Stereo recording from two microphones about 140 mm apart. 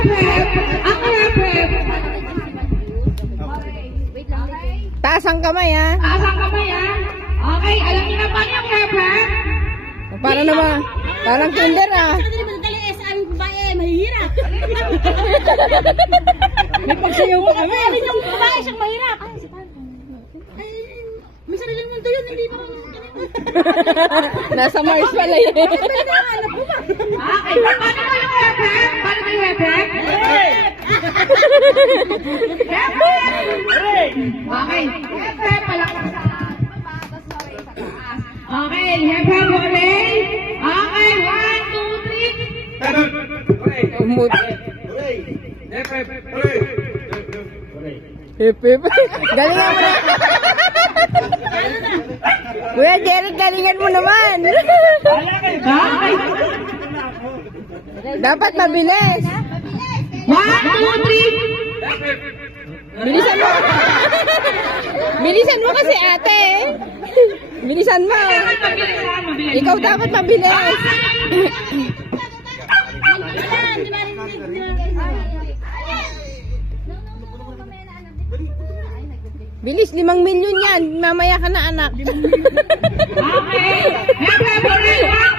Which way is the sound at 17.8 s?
35° right (ahead or behind).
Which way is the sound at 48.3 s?
25° right (ahead or behind).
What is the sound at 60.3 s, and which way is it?
Speech, 5° left (ahead or behind).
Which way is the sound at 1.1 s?
15° left (ahead or behind).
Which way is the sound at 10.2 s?
30° right (ahead or behind).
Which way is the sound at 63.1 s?
35° right (ahead or behind).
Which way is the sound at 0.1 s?
Centre (ahead or behind).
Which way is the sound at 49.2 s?
20° right (ahead or behind).